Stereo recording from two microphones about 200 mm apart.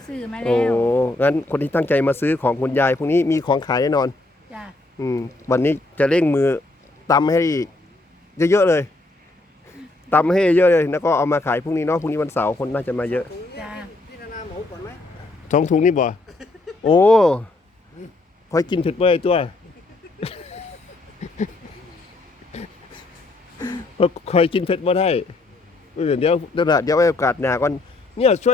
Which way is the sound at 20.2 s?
30° left (ahead or behind).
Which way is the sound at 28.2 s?
35° left (ahead or behind).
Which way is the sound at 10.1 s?
5° left (ahead or behind).